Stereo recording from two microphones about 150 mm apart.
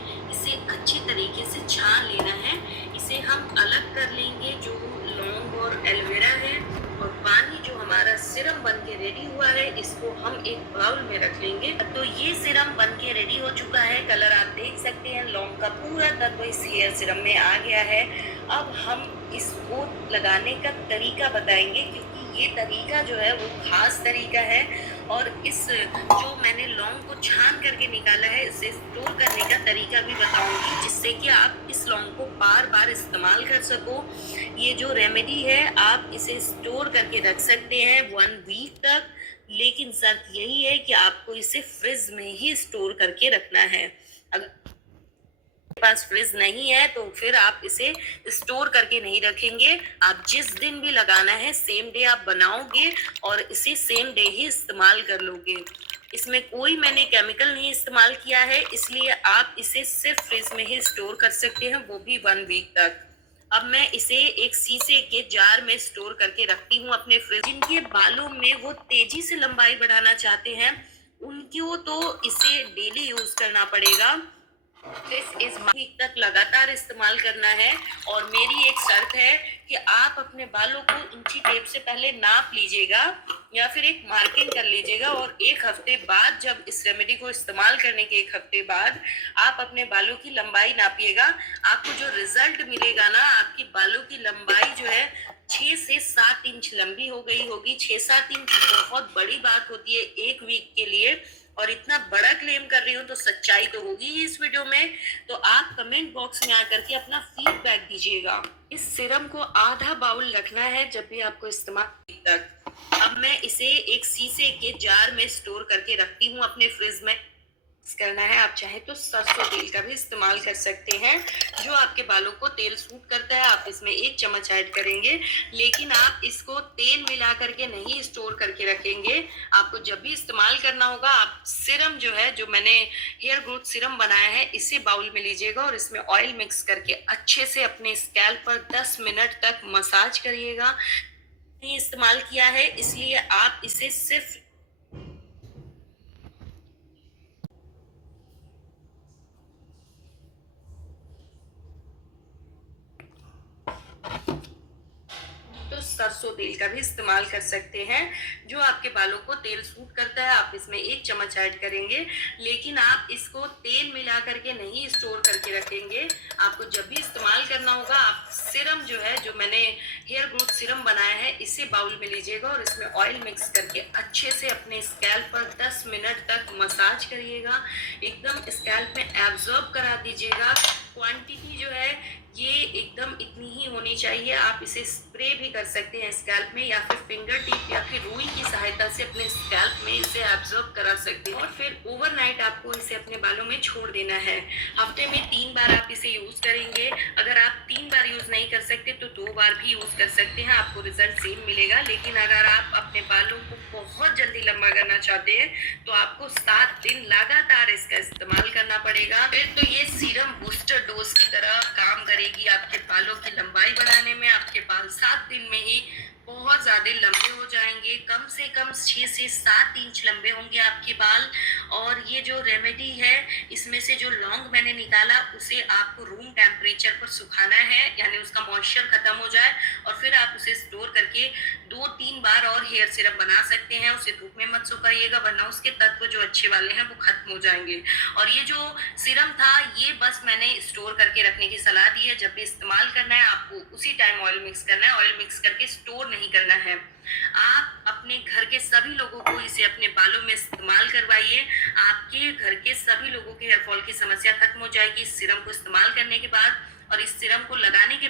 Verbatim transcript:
इसे अच्छे तरीके से छान लेना है। इसे हम अलग कर लेंगे, जो लौंग और एलोवेरा है, और पानी जो हमारा सिरम बन के रेडी हुआ है इसको हम एक बाउल में रख लेंगे। तो ये सिरम बन के रेडी हो चुका है, कलर आप देख सकते हैं, लौंग का पूरा तत्व इस हेयर सिरम में आ गया है। अब हम इसको लगाने का तरीका बताएंगे, क्योंकि ये तरीका जो है वो खास तरीका है, और इस जो मैंने लौंग को छान करके निकाला है इसे स्टोर करने का तरीका भी बताऊंगी, जिससे कि आप इस लौंग को बार बार इस्तेमाल कर सको। ये जो रेमेडी है आप इसे स्टोर करके रख सकते हैं वन वीक तक, लेकिन शर्त यही है कि आपको इसे फ्रिज में ही स्टोर करके रखना है। अगर पास फ्रिज नहीं है तो फिर आप इसे स्टोर करके नहीं रखेंगे। आप जिस दिन भी लगाना है सेम डे आप बनाओगे और इसे सेम डे ही इस्तेमाल कर लोगे। इसमें कोई मैंने केमिकल नहीं इस्तेमाल किया है, इसलिए आप इसे सिर्फ फ्रिज में ही स्टोर कर सकते हैं, वो भी वन वीक तक। अब मैं इसे एक शीशे के जार में स्टोर करके रखती हूँ अपने फ्रिज। जिनके बालों में वो तेजी से लंबाई बढ़ाना चाहते हैं उनको तो इसे डेली यूज करना पड़ेगा। इस वीक तक लगातार इस्तेमाल करना है। और मेरी एक शर्त है कि आप अपने बालों को इंची टेप से पहले नाप लीजिएगा या फिर एक मार्किंग कर लीजिएगा, और एक हफ्ते बाद जब इस रेमेडी को इस्तेमाल करने के एक हफ्ते बाद आप अपने बालों की लंबाई नापिएगा। आपको जो रिजल्ट मिलेगा ना, आपकी बालों की लंबाई जो है छह से सात इंच लंबी हो गई होगी। छह सात इंच बहुत बड़ी बात होती है एक वीक के लिए, और इतना बड़ा क्लेम कर रही हूँ तो सच्चाई तो होगी ही इस वीडियो में। तो आप कमेंट बॉक्स में आकर के अपना फीडबैक दीजिएगा। इस सिरम को आधा बाउल रखना है जब भी आपको इस्तेमाल तक। अब मैं इसे एक शीशे के जार में स्टोर करके रखती हूँ अपने फ्रिज में। करना है आप चाहे तो सरसों तेल का भी इस्तेमाल कर सकते हैं, जो आपके बालों को तेल सूट करता है आप इसमें एक चम्मच ऐड करेंगे। लेकिन आप इसको तेल मिला करके नहीं स्टोर करके रखेंगे। आपको जब भी इस्तेमाल करना होगा आप सिरम जो है, जो मैंने हेयर ग्रोथ सिरम बनाया है, इसे बाउल में लीजिएगा और इसमें ऑयल मिक्स करके अच्छे से अपने स्कैल्प पर दस मिनट तक मसाज करिएगा। इस्तेमाल किया है इसलिए आप इसे सिर्फ सरसों तेल का भी इस्तेमाल कर सकते हैं, जो आपके बालों को तेल सूट करता है आप इसमें एक चम्मच ऐड करेंगे। लेकिन आप इसको तेल मिला करके नहीं स्टोर करके रखेंगे। आपको जब भी इस्तेमाल करना होगा आप सिरम जो है, जो मैंने हेयर ग्रोथ सिरम बनाया है, इसे बाउल में लीजिएगा और इसमें ऑयल मिक्स करके अच्छे से अपने स्कैल्प पर दस मिनट तक मसाज करिएगा। एकदम स्कैल्प में एब्जॉर्ब करा दीजिएगा। क्वांटिटी जो है ये एकदम इतनी ही होनी चाहिए। आप इसे स्प्रे भी कर सकते हैं स्कैल्प में, या फिर फिंगर टिप या फिर रुई की सहायता से अपने स्कैल्प में इसे एब्जॉर्ब करा सकते हैं। और फिर ओवरनाइट आपको इसे अपने बालों में छोड़ देना है। हफ्ते में तीन बार आप इसे यूज करेंगे। अगर आप तीन बार यूज नहीं कर सकते तो दो बार भी यूज कर सकते हैं, आपको रिजल्ट सेम मिलेगा। लेकिन अगर आप अपने बालों को बहुत जल्दी लंबा करना चाहते हैं तो आपको सात दिन लगातार इसका इस्तेमाल करना पड़ेगा। फिर तो ये सीरम बूस्टर डोज की तरह काम करेगी आपके बालों की लंबाई बढ़ाने में। आपके बाल सात दिन में ही बहुत ज्यादा लंबे हो जाएंगे। कम से कम छह से सात इंच लंबे होंगे आपके बाल। और ये जो रेमेडी है, इसमें से जो लौंग मैंने निकाला उसे आपको रूम टेम्परेचर पर सुखाना है, यानी उसका मॉइस्चर खत्म हो जाए, और फिर आप उसे स्टोर करके दो तीन बार और हेयर सिरम बना सकते हैं। उसे धूप में मत सुखाइएगा, वरना उसके तत्व जो अच्छे वाले हैं वो खत्म हो जाएंगे। और ये जो सिरम था ये बस मैंने स्टोर करके रखने की सलाह दी है। जब भी इस्तेमाल करना है आपको उसी टाइम ऑयल मिक्स करना है। ऑयल मिक्स करके स्टोर नहीं करना है। आप अपने घर के सभी लोगों को इसे अपने बालों में इस्तेमाल करवाइए। आपके घर के सभी लोगों के हेयर फॉल की समस्या खत्म हो जाएगी इस सिरम को इस्तेमाल करने के बाद। और इस सिरम को लगाने के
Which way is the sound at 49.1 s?
40° left (ahead or behind).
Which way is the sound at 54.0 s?
40° left (ahead or behind).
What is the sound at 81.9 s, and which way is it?
A woman's voice, 40° left (ahead or behind).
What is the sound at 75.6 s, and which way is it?
A woman's voice, 35° left (ahead or behind).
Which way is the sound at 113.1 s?
55° left (ahead or behind).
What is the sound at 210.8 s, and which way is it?
A woman's voice, 70° left (ahead or behind).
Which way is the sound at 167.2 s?
90° left.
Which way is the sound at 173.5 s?
90° left.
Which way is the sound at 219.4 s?
80° left.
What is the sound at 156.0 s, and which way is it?
A woman's voice, 90° left.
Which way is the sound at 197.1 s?
80° left.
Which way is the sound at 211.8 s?
70° left (ahead or behind).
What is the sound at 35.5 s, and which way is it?
A woman's voice, 35° left (ahead or behind).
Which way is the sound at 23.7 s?
45° left (ahead or behind).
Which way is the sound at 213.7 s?
45° left (ahead or behind).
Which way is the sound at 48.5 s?
30° left (ahead or behind).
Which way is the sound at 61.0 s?
30° left (ahead or behind).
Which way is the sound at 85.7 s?
45° left (ahead or behind).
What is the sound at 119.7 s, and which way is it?
A woman's voice, 50° left (ahead or behind).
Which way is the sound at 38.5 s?
50° left (ahead or behind).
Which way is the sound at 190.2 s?
90° left.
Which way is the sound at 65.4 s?
30° left (ahead or behind).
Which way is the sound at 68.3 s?
50° left (ahead or behind).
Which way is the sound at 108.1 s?
40° left (ahead or behind).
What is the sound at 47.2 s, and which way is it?
A woman's voice, 35° left (ahead or behind).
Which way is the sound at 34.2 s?
55° left (ahead or behind).